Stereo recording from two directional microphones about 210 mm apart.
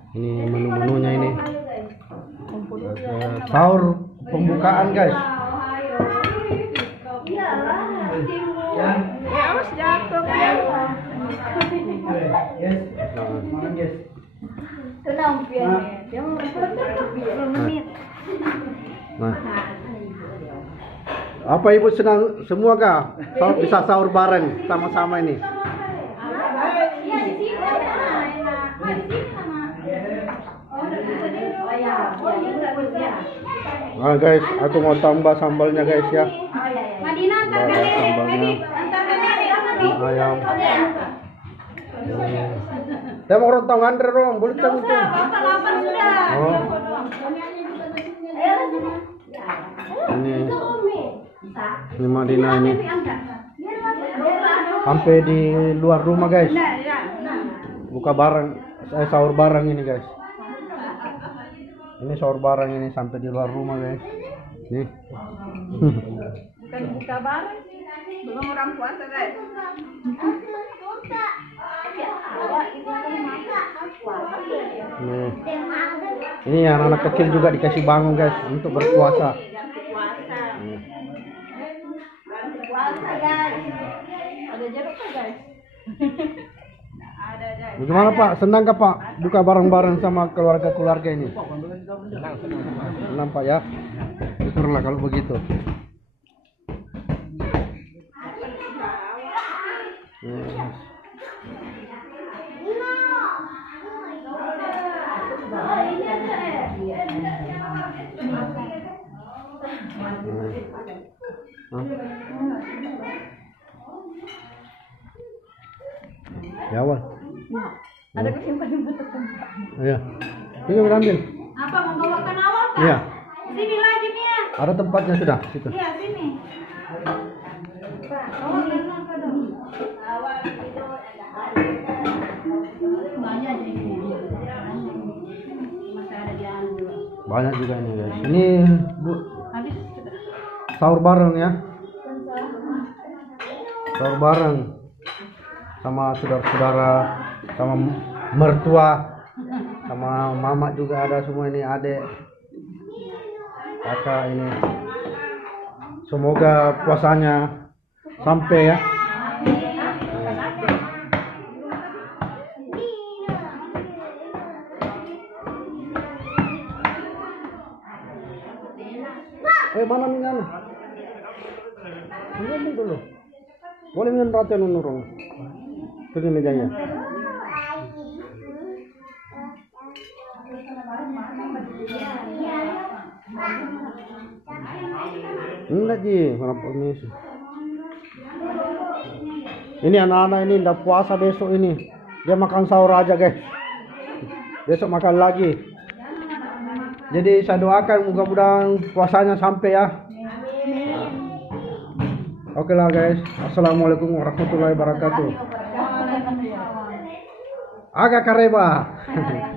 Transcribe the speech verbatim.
Ini menu-menunya ini. Uh, sahur pembukaan guys. Ya, harus jatuh ya. Yes. Yes. Tenang biar dia mau sepuluh menit. Nah. Apa ibu senang semua kah? Bisa sahur bareng sama-sama ini. Nah guys, aku mau tambah sambalnya guys ya. Tambah sambalnya. Ayam. Saya mau rontong andre dong, boleh tang itu. Oh. Ini. Ini Madina ini. Sampai di luar rumah guys. Buka bareng, saya sahur bareng ini guys. Ini sahur bareng ini sampai di luar rumah guys. Nih. Bukan buka bareng, belum orang puasa guys. Nih. Ini anak-anak kecil juga dikasih bangun guys untuk berpuasa. Nih. Puasa guys. Ada jeruk guys. Bagaimana Pak? Senang kah Pak buka bareng-bareng sama keluarga-keluarga ini? Senang, senang. Senang Pak ya? Syukurlah kalau begitu. Yes. Ya awal. Ada kesimpan di betul. Iya. Ini ambil. Apa mau bawakan awal kan? Iya. Sini lagi nih ya. Ada tempatnya sudah situ. Iya sini. Oh, apa dong? Awal itu ada hari. Banyak ini. Masih ada di anu. Banyak juga ini guys. Ini Bu. Habis sahur bareng ya. Sahur bareng sama saudara-saudara, sama mertua, sama mama juga ada semua ini, adik, kakak ini. Semoga puasanya sampai ya. Eh mana minum? Minum dulu. Boleh minum rata nurung. Pergi mejanya. Enggak ji, kenapa ini? Ini anak-anak ini udah puasa besok ini. Dia makan sahur aja guys. Besok makan lagi. Jadi saya doakan mudah-mudahan puasanya sampai ya. Oke lah guys. Assalamualaikum warahmatullahi wabarakatuh. Agak kareba.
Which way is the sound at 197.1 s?
10° left (ahead or behind).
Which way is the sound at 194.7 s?
15° left (ahead or behind).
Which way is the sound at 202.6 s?
5° left (ahead or behind).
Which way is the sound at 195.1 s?
30° left (ahead or behind).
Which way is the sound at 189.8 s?
30° left (ahead or behind).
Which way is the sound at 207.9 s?
Centre (ahead or behind).